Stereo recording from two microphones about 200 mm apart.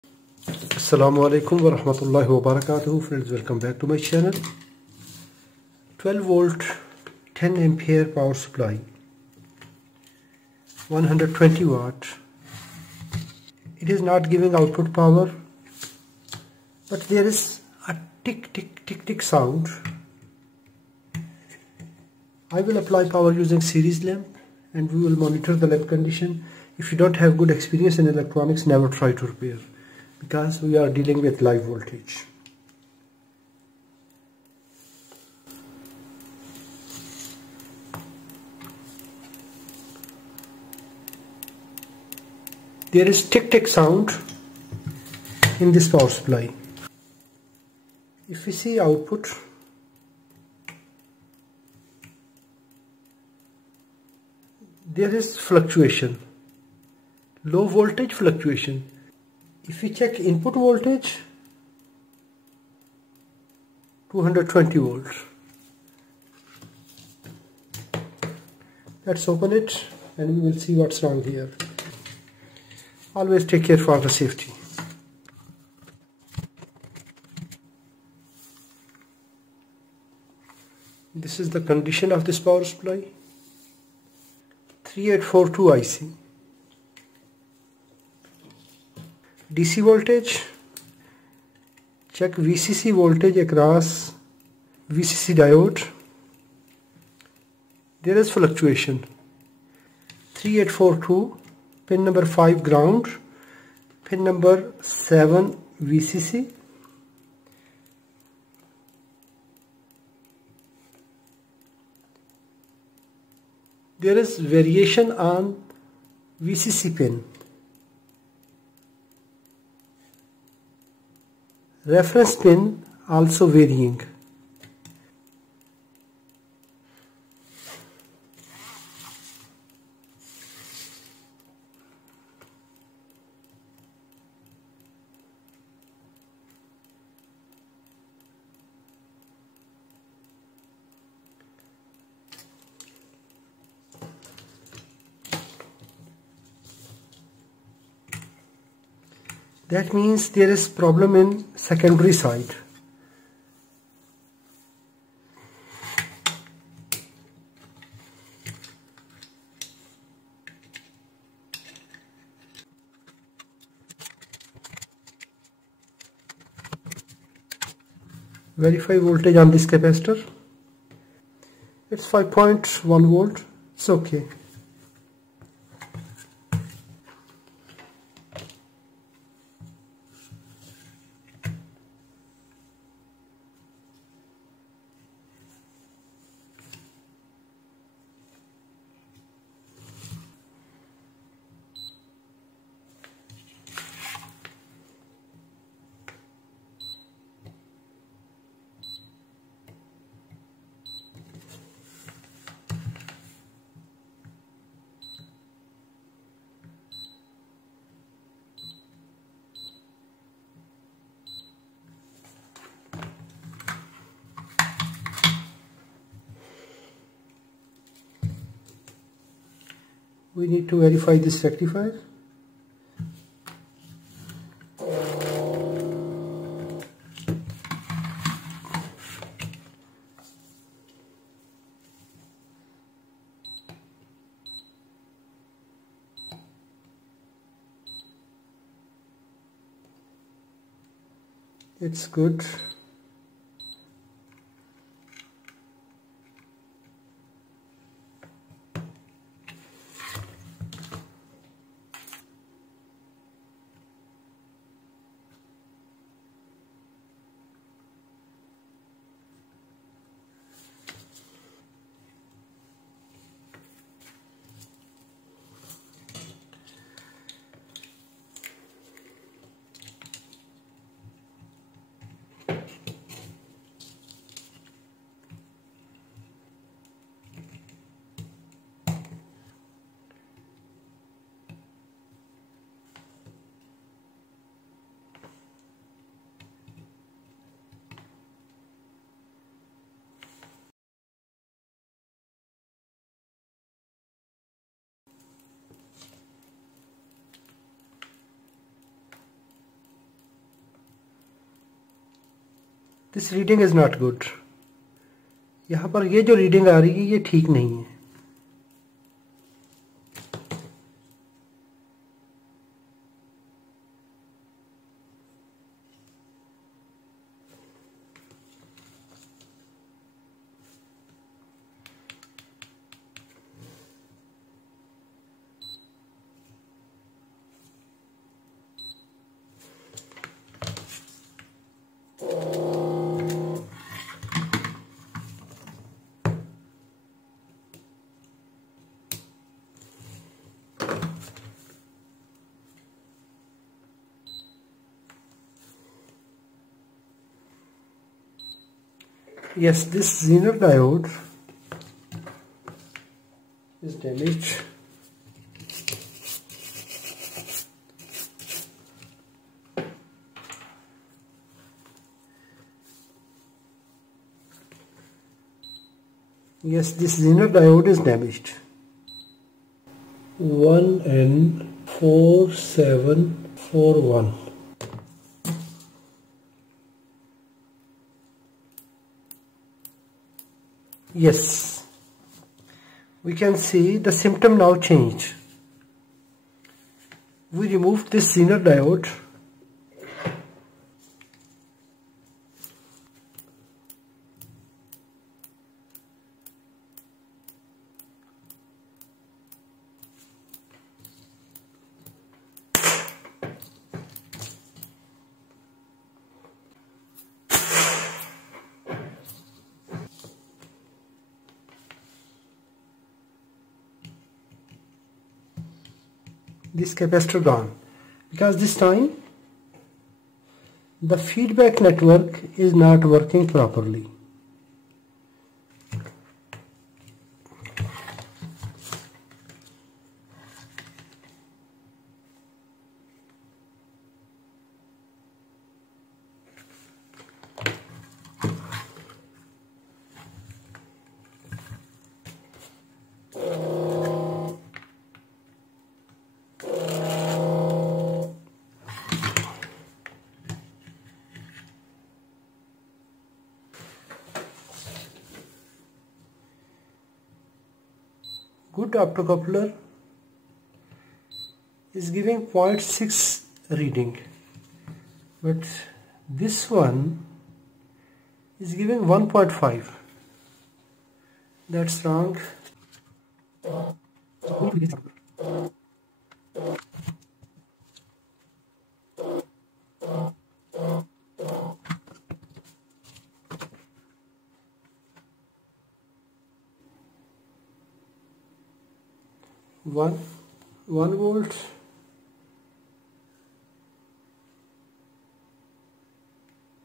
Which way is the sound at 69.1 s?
20° left (ahead or behind).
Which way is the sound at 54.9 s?
5° left (ahead or behind).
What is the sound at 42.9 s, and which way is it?
A man's voice, 10° left (ahead or behind).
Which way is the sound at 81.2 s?
Centre (ahead or behind).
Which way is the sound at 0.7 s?
5° right (ahead or behind).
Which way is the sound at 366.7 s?
15° left (ahead or behind).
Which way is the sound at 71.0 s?
25° left (ahead or behind).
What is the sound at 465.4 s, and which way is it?
Speech, 5° right (ahead or behind).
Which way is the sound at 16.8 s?
15° left (ahead or behind).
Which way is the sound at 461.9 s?
15° right (ahead or behind).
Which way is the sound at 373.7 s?
25° left (ahead or behind).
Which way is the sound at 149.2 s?
10° left (ahead or behind).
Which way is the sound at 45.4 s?
10° left (ahead or behind).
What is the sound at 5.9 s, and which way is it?
Speech, centre (ahead or behind).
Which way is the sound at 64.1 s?
15° left (ahead or behind).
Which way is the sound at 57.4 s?
5° left (ahead or behind).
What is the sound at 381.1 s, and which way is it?
Speech, 10° left (ahead or behind).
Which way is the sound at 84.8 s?
Centre (ahead or behind).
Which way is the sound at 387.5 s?
5° left (ahead or behind).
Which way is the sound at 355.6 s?
15° left (ahead or behind).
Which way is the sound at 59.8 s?
30° left (ahead or behind).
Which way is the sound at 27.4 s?
15° right (ahead or behind).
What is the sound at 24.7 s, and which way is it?
A man's voice, 10° left (ahead or behind).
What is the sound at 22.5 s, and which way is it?
Speech, 20° left (ahead or behind).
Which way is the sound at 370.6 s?
30° left (ahead or behind).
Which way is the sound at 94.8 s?
Centre (ahead or behind).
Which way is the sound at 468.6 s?
10° right (ahead or behind).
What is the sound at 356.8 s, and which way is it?
Sawing, 15° left (ahead or behind).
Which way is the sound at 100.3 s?
Centre (ahead or behind).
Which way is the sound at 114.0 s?
5° left (ahead or behind).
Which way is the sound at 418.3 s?
30° left (ahead or behind).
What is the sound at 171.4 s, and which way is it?
Speech, 15° left (ahead or behind).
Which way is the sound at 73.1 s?
5° left (ahead or behind).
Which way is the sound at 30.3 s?
15° left (ahead or behind).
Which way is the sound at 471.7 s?
15° right (ahead or behind).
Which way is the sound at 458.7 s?
20° right (ahead or behind).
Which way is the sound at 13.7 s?
Centre (ahead or behind).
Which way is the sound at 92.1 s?
Centre (ahead or behind).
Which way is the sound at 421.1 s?
25° left (ahead or behind).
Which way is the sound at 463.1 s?
Centre (ahead or behind).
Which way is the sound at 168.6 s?
10° left (ahead or behind).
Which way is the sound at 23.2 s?
5° left (ahead or behind).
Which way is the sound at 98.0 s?
Centre (ahead or behind).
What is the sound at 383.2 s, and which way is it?
Speech, 5° left (ahead or behind).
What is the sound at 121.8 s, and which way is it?
Speech, 15° left (ahead or behind).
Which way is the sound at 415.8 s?
15° left (ahead or behind).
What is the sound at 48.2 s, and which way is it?
Speech, 25° left (ahead or behind).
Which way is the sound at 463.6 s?
15° right (ahead or behind).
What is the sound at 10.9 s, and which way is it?
Speech, centre (ahead or behind).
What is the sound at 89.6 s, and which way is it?
Speech, centre (ahead or behind).